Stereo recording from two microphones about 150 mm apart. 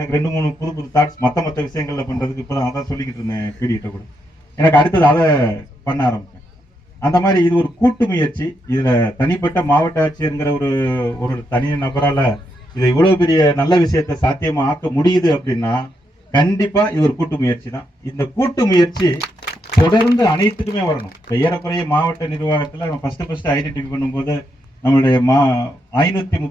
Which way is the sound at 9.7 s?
25° left (ahead or behind).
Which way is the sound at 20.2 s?
25° left (ahead or behind).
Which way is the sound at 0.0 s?
20° left (ahead or behind).